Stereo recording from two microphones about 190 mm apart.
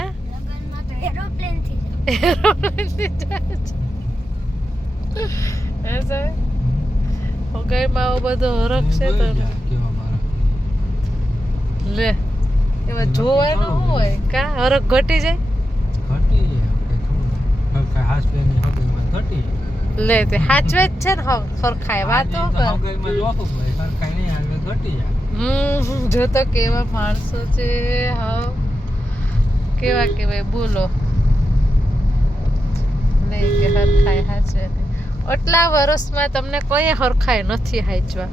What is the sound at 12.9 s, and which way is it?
Speech, 15° left (ahead or behind).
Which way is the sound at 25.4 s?
5° left (ahead or behind).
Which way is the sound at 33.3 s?
10° left (ahead or behind).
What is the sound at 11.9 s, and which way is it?
Vehicle, centre (ahead or behind).